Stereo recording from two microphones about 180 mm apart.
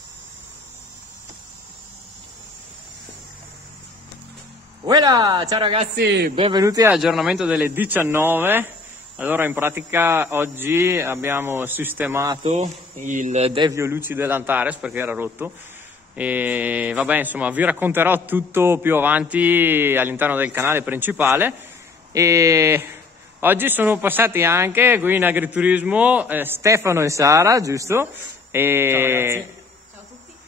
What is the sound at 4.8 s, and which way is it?
Speech, 20° right (ahead or behind).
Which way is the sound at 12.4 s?
45° right (ahead or behind).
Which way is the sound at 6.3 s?
25° right (ahead or behind).